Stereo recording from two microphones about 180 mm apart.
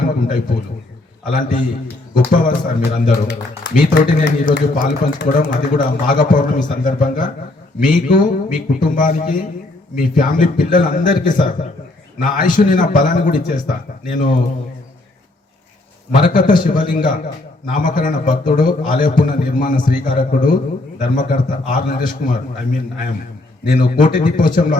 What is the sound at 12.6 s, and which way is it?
A man's voice, 50° left (ahead or behind).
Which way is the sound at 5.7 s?
50° left (ahead or behind).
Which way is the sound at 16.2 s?
50° left (ahead or behind).